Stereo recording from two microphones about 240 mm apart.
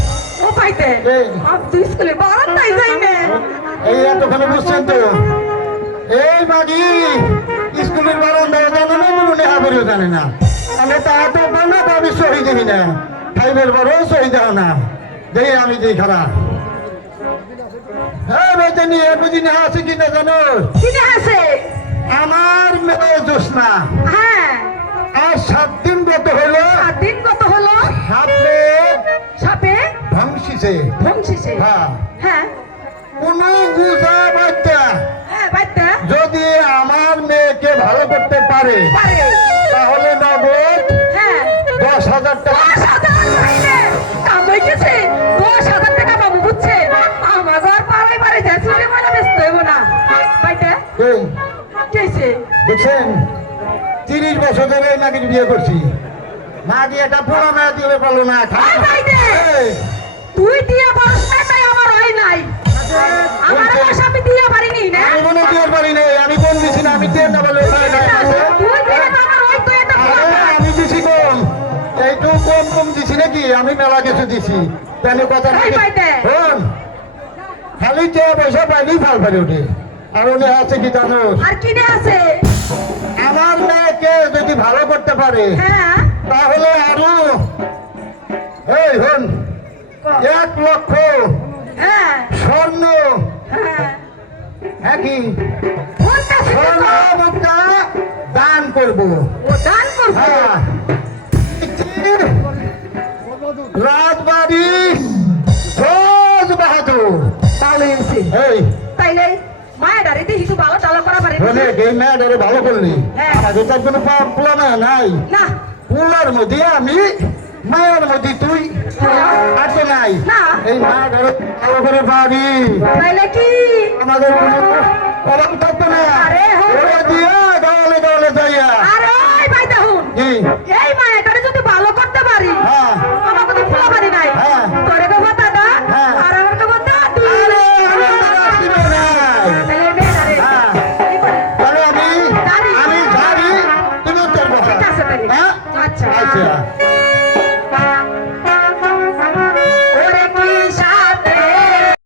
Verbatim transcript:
ও পাইতে আপনি স্কুলে বারান্দায় যাই না এই এতক্ষণে বুঝছেন তো এই মাগি স্কুলের বারান্দায় জানে না মনে হাবরেও জানে না আমি তা তো বানা তো আমি সহি দিই না ফাইভের বড় সহি দাও না দেই আমি দিই খারাপ হ্যাঁ বেতনি এ বুঝিনি আছে কিনা জানো কিনা আছে আমার মেয়ে জোসনা হ্যাঁ আর সাত দিন গত হলো সাত দিন গত হলো সাপে সাপে ভংসিছে ভংসিছে হ্যাঁ হ্যাঁ কোন গুজা বাচ্চা হ্যাঁ বাচ্চা যদি আমার মেয়েকে ভালো করতে পারে পারে তাহলে নগদ হ্যাঁ দশ হাজার টাকা দশ হাজার পাইলে কাম হইছে দশ হাজার টাকা বাবু বুঝছে আমার ঘর পাড়ায় পারে যাচ্ছে রে মানে ব্যস্ত হইব না বাচ্চা এই কেছে দেখছেন তিরিশ বছর ধরে নাকি বিয়ে করছি মাগি এটা পুরো না দিলে পারলো না তুই দিয়ে পারস না তাই আমার হয় নাই আমার পয়সা আমি দিয়ে পারিনি না আমি মনে দিয়ে পারি নাই আমি কোন দিছি না আমি দেন না বলে তুই দিয়ে তো আমার হয় তো এটা আমি দিছি কোন এইটু কম কম দিছি নাকি আমি মেলা কিছু দিছি কেন কথা শোন খালি যে পয়সা পাইলেই ফাল পারে ওঠে আর ওনে আছে কি জানো আর কিনে আছে আমার মেয়েকে যদি ভালো করতে পারে হ্যাঁ তাহলে আরো এই হন এক লক্ষ হ্যাঁ স্বর্ণ হ্যাঁ হ্যাঁ কি স্বর্ণ মুদ্রা দান করবো ও দান করবো রাজবাড়ি সজ বাহাদুর তাহলে এই তাইলে মায়ের দেখি তো ভালো চালা করা পারে বলে এই মায়ের ভালো করলি আগে তার কোনো পোলা নাই না পোলার মধ্যে আমি মায়ের মধ্যে তুই আছে নাই এই মায়ের ভালো করে পাবি তাইলে কি আমাদের কোনো কলম থাকতো না আরে ওরে দিয়া গালে গালে যাইয়া আরে ওই ভাই দেখুন এই মায়ের যদি ভালো করতে পারি হ্যাঁ আমাকে তো পোলা পারি নাই হ্যাঁ তোরে গো দাদা আর আমার তো দাদা তুই আরে আমার দাদা আসবে না আচ্ছা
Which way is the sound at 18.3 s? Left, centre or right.
Left.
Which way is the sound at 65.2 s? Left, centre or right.
Left.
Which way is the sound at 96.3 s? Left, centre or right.
Left.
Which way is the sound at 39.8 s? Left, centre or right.
Left.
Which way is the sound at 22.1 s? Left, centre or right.
Left.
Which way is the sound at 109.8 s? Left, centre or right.
Left.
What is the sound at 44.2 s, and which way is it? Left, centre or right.
Music, left.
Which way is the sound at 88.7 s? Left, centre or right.
Left.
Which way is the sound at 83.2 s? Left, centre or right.
Left.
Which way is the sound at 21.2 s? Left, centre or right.
Left.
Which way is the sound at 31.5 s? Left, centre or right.
Left.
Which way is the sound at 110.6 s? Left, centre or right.
Left.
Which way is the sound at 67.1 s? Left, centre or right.
Left.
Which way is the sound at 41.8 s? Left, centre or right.
Left.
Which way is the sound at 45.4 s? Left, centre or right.
Left.